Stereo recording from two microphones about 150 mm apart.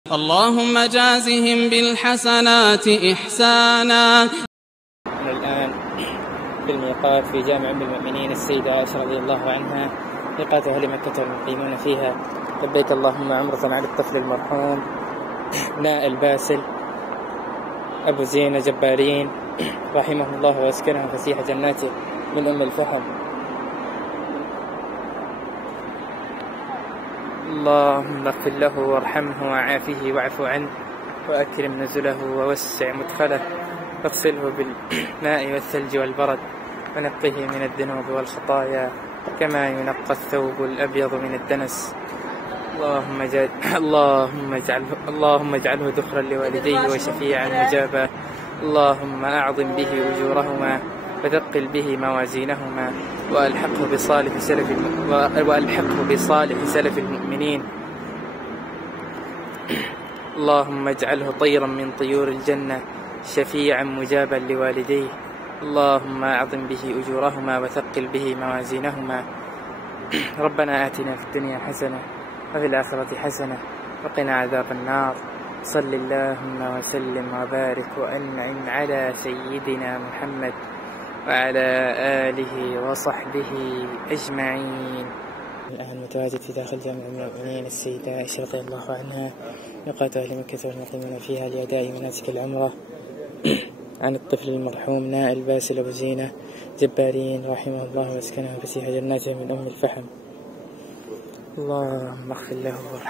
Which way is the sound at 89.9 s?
60° left (ahead or behind).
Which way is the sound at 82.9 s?
20° left (ahead or behind).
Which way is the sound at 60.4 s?
Centre (ahead or behind).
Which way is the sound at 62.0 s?
Centre (ahead or behind).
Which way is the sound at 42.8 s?
Centre (ahead or behind).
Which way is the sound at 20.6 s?
45° left (ahead or behind).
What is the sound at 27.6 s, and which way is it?
Speech, 10° left (ahead or behind).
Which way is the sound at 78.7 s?
10° left (ahead or behind).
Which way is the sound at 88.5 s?
25° left (ahead or behind).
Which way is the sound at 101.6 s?
20° left (ahead or behind).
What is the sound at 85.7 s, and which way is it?
A man's voice, 50° left (ahead or behind).